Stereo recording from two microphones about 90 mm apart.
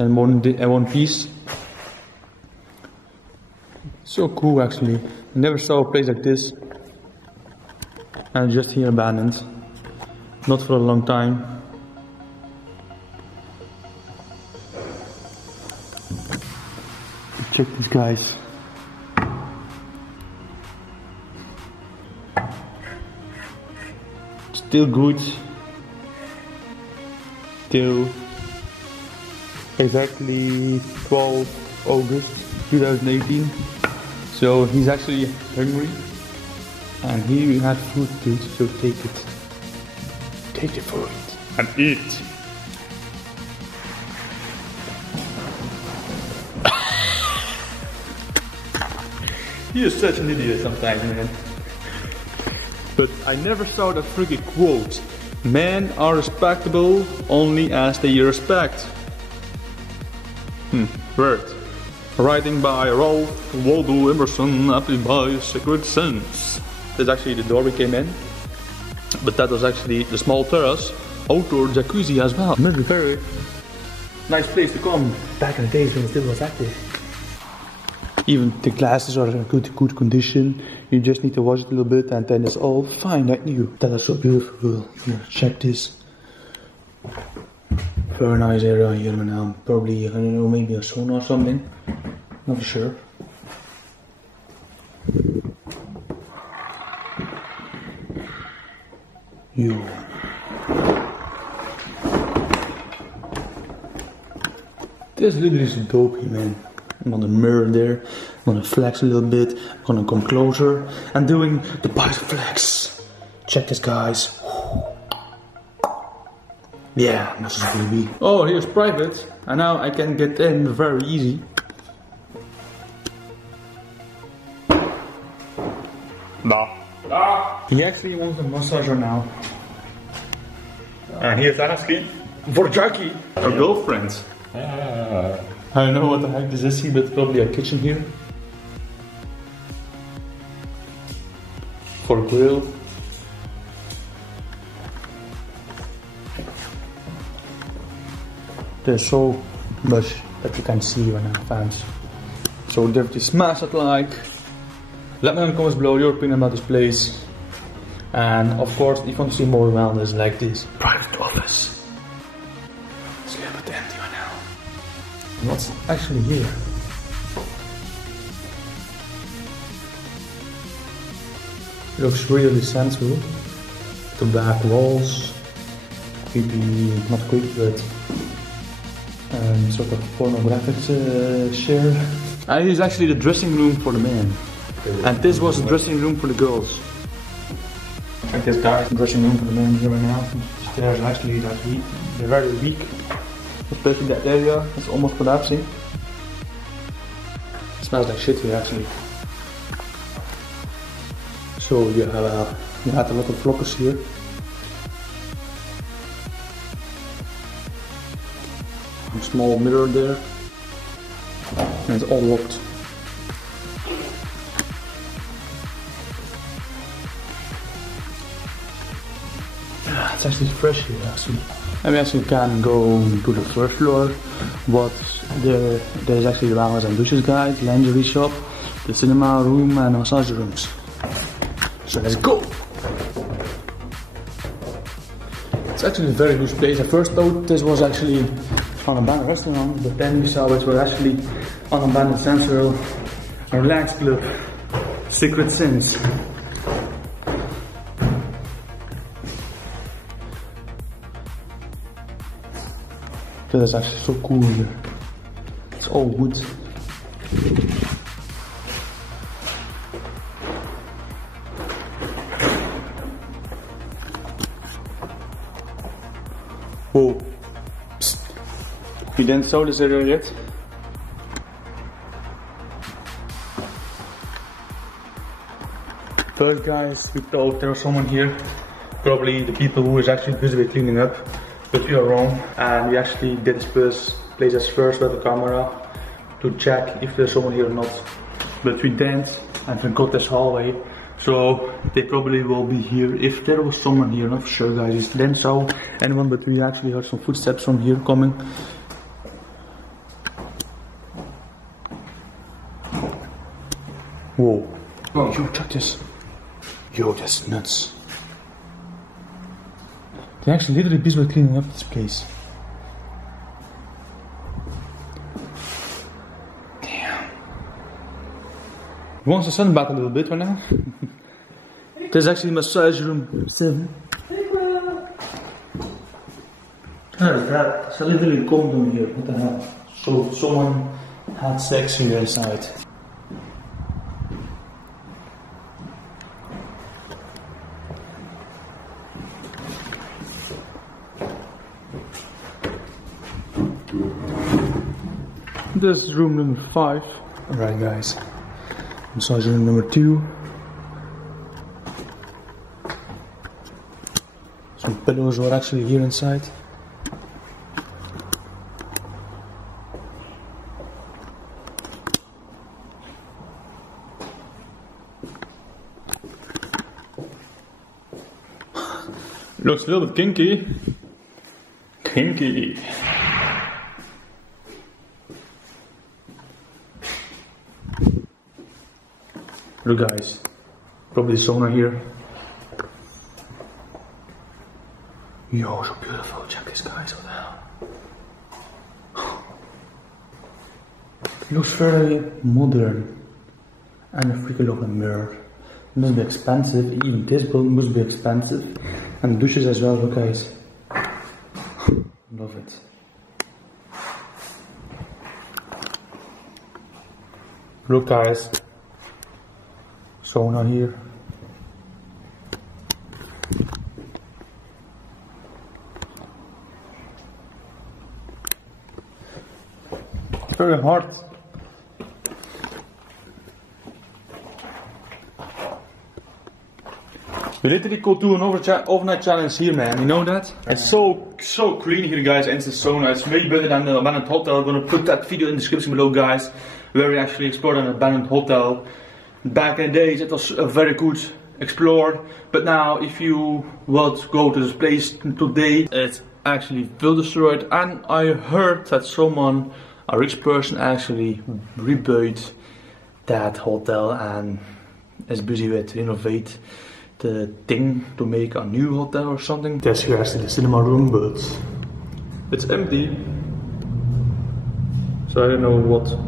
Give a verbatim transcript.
and one and one piece. So cool, actually. I never saw a place like this, and just here abandoned, not for a long time. Check this, guys. Still good. Till exactly twelfth August two thousand eighteen. So he's actually hungry, and he had food too, so take it. Take the food and eat. He is such an idiot sometimes, man. But I never saw that freaking quote. Men are respectable only as they respect. Hmm, word. Writing by Ralph Waldo Emerson, applied by Sacred Sense. That's actually the door we came in. But that was actually the small terrace, outdoor jacuzzi as well. Maybe very nice place to come. Back in the days when it still was active. Even the glasses are in good, good condition. You just need to wash it a little bit and then it's all fine like new. That is so beautiful. Here, check this. Very nice area here now. Probably, I don't know, maybe a sauna or something. Not for sure. You. This literally is dopey, man. I'm gonna mirror there. I'm gonna flex a little bit. I'm gonna come closer and doing the bicep flex. Check this, guys. Yeah, muscles baby. Oh, here's private, and now I can get in very easy. Nah. Ah. He actually wants a massager now. And he's asking for Jackie, a girlfriend. Ah. I don't know what the heck this is here, but probably a kitchen here. For grill. There's so much that you can see right now, fans. So definitely smash that like. Let me know in the comments below your opinion about this place. And of course, if you want to see more wellness like this private office. It's a little bit empty right now. What's actually here? It looks really sensual. The black walls. Creepy, not creepy, but um, sort of pornographic uh, share. And this is actually the dressing room for the men. And this was the dressing room for the girls. Check this, guys. Dressing room for the men here right now. The stairs are actually that weak. They're very weak. Especially that area. It's almost collapsing. It smells like shit here actually. So you have uh, you had a lot of flockers here. A small mirror there. And it's all locked. It's actually fresh here actually. And we actually can go to the first floor. What there there's actually the baths and douches, guys, lingerie shop, the cinema room and massage rooms. So let's go! It's actually a very huge place. I first thought this was actually an abandoned restaurant, but then we saw it was actually an abandoned sensual relax club, Sacred Sense. This is actually so cool here. It's all wood. Whoa. Psst. You didn't saw this area yet? But guys, we thought there was someone here. Probably the people who is actually busy with cleaning up. But we are wrong. And we actually did this place as first with the camera to check if there's someone here or not. But we didn't and we got this hallway. So they probably will be here if there was someone here, not for sure guys. We didn't saw anyone, but we actually heard some footsteps from here coming. Whoa. Oh. Yo, check this. Yo, that's nuts. They're actually literally busy with cleaning up this place. Damn. He wants to sunbathe a little bit right now. There's actually a massage room. Seven. What is that? It's a literally condom here. What the hell? So someone had sex here inside. This is room number five. Alright guys, massage room number two. Some pillows were actually here inside. Looks a little bit kinky. Kinky. Look guys, probably the sauna here. Yo, so beautiful, check this guys, what the hell. It looks very modern. And a freaking looking mirror. It must be expensive, even this building must be expensive. And the douches as well, look guys. Love it. Look guys. Sauna here. It's very hard. We literally could do an overnight challenge here, man. You know that? It's so so clean here, guys. And it's a sauna. It's way better than the abandoned hotel. I'm gonna put that video in the description below, guys. Where we actually explored an abandoned hotel. Back in the days it was a very good explore, but now if you would go to this place today, it's actually well destroyed. And I heard that someone, a rich person, actually rebuilt that hotel and is busy with renovate the thing to make a new hotel or something. There's here actually the cinema room, but it's empty, so I don't know what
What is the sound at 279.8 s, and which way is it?
Speech, 20° left (ahead or behind).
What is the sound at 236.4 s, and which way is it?
Speech, 50° right (ahead or behind).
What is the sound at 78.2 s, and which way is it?
Speech, 10° left (ahead or behind).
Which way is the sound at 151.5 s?
15° left (ahead or behind).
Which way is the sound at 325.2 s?
25° left (ahead or behind).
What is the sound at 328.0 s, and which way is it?
A man's voice, 20° left (ahead or behind).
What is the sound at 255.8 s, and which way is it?
Speech, 20° left (ahead or behind).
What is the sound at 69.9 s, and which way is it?
Speech, 15° left (ahead or behind).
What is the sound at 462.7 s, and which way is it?
Speech, 20° left (ahead or behind).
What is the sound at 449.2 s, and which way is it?
Speech, 15° left (ahead or behind).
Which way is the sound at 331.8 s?
25° right (ahead or behind).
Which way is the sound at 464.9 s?
25° left (ahead or behind).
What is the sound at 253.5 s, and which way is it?
A man's voice, 15° left (ahead or behind).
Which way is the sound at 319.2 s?
15° left (ahead or behind).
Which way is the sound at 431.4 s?
30° right (ahead or behind).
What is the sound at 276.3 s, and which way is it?
Speech, 35° left (ahead or behind).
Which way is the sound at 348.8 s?
20° left (ahead or behind).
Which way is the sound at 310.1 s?
20° left (ahead or behind).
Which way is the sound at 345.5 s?
20° left (ahead or behind).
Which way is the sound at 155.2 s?
15° left (ahead or behind).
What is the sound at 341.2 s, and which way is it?
Door, 20° right (ahead or behind).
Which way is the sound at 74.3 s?
30° left (ahead or behind).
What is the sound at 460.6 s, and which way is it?
Speech, 20° left (ahead or behind).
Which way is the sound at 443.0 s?
35° right (ahead or behind).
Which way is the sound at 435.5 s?
35° right (ahead or behind).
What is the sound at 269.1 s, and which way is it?
Speech, 20° left (ahead or behind).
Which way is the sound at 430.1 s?
15° left (ahead or behind).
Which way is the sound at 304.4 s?
35° right (ahead or behind).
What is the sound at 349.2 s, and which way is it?
Speech, 10° left (ahead or behind).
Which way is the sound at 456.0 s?
5° right (ahead or behind).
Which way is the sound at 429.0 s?
50° right (ahead or behind).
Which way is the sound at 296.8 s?
20° left (ahead or behind).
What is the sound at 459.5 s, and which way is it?
Speech, 5° left (ahead or behind).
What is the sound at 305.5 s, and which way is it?
Speech, 15° left (ahead or behind).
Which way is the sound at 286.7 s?
20° left (ahead or behind).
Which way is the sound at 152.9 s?
15° left (ahead or behind).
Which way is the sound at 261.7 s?
25° right (ahead or behind).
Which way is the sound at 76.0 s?
Centre (ahead or behind).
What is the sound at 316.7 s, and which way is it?
Whispering, 15° left (ahead or behind).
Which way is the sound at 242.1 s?
20° left (ahead or behind).